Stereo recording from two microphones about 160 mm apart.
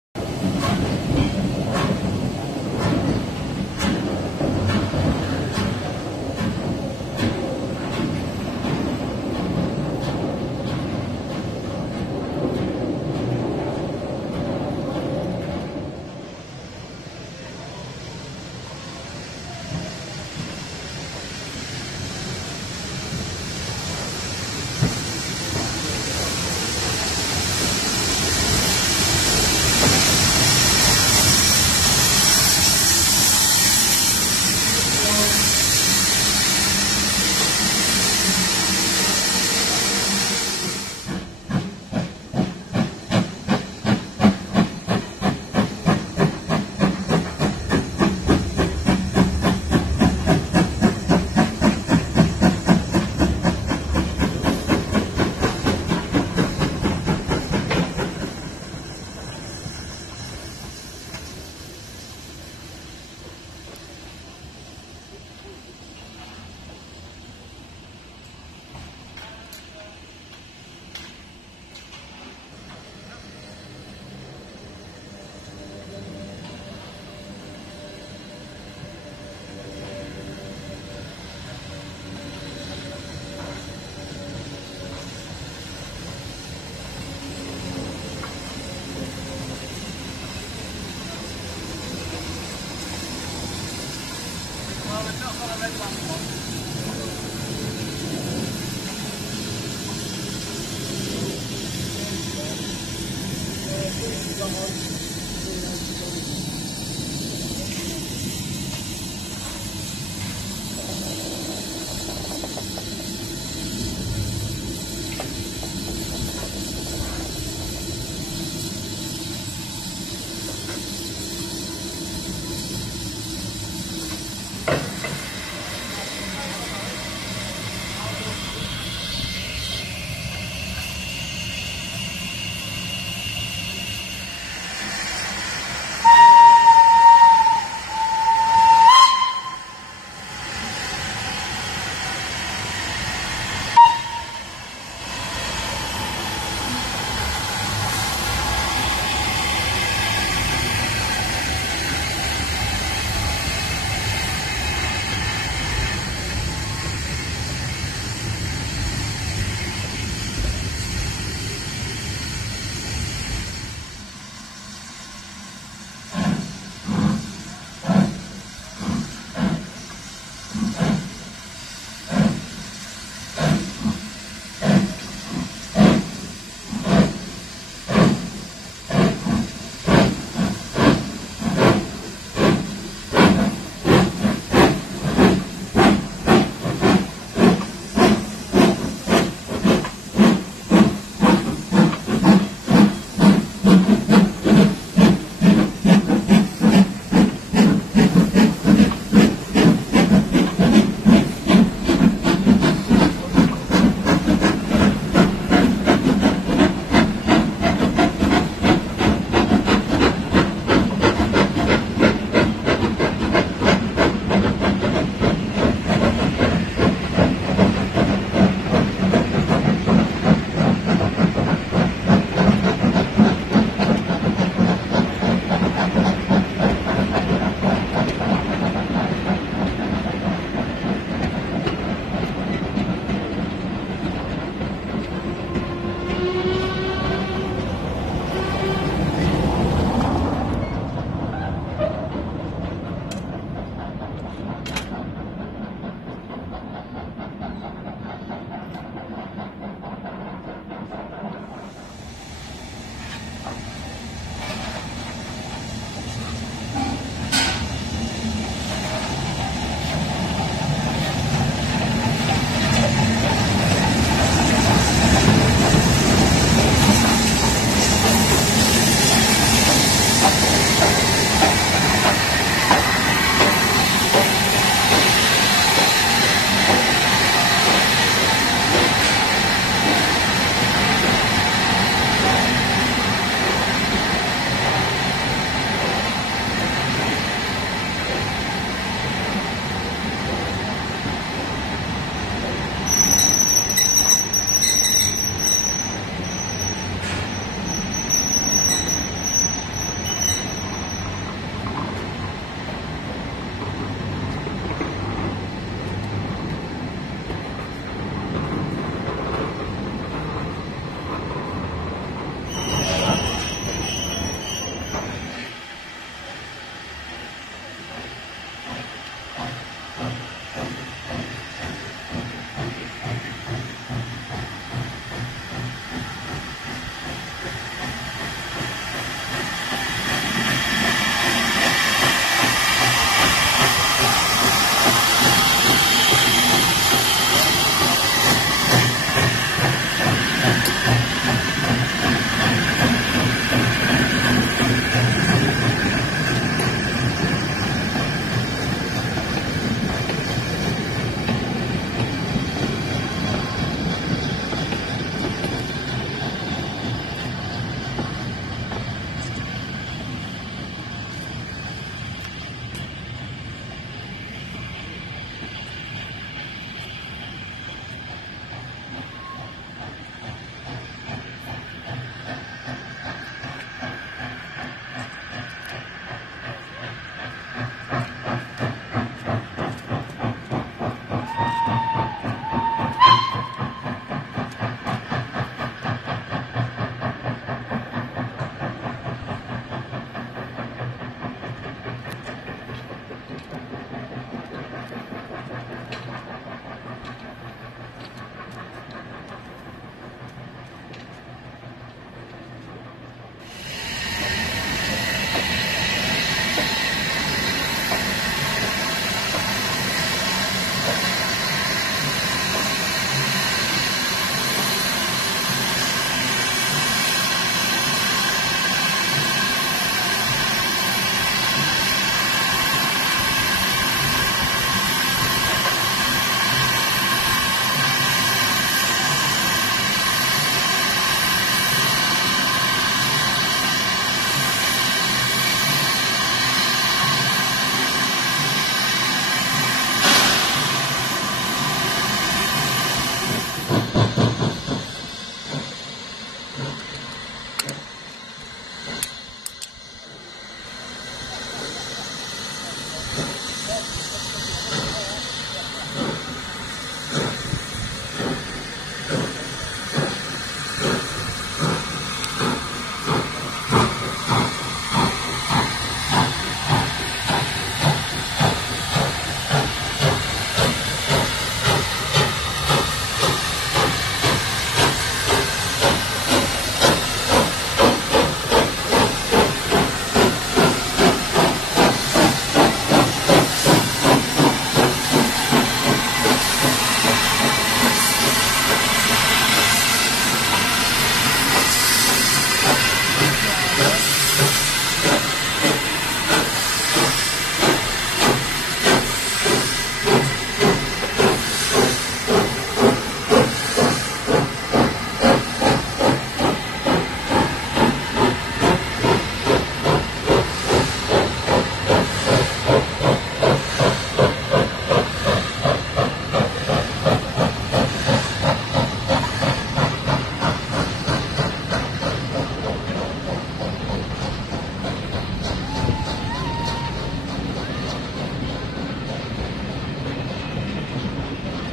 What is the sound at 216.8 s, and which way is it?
Hiss, 10° right (ahead or behind).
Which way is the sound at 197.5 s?
60° right (ahead or behind).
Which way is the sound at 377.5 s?
10° right (ahead or behind).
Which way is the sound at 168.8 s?
Centre (ahead or behind).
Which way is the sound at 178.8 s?
Centre (ahead or behind).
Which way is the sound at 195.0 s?
45° right (ahead or behind).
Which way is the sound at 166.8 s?
5° left (ahead or behind).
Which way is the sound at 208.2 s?
5° right (ahead or behind).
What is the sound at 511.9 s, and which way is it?
Hiss, 5° right (ahead or behind).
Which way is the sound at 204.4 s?
15° right (ahead or behind).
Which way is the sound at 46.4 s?
15° right (ahead or behind).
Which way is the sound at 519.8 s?
20° right (ahead or behind).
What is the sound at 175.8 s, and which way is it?
Hiss, centre (ahead or behind).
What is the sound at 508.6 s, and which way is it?
Hiss, centre (ahead or behind).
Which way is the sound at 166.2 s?
Centre (ahead or behind).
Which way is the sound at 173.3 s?
Centre (ahead or behind).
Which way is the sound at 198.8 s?
55° right (ahead or behind).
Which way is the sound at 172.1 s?
Centre (ahead or behind).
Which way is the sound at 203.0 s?
20° right (ahead or behind).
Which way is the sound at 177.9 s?
5° right (ahead or behind).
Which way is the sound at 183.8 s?
10° right (ahead or behind).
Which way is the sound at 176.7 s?
Centre (ahead or behind).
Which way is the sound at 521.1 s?
20° right (ahead or behind).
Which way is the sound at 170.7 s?
Centre (ahead or behind).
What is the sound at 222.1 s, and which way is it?
Hiss, 20° right (ahead or behind).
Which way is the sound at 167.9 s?
Centre (ahead or behind).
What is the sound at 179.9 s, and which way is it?
Hiss, centre (ahead or behind).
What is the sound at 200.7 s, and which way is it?
Wood, 40° right (ahead or behind).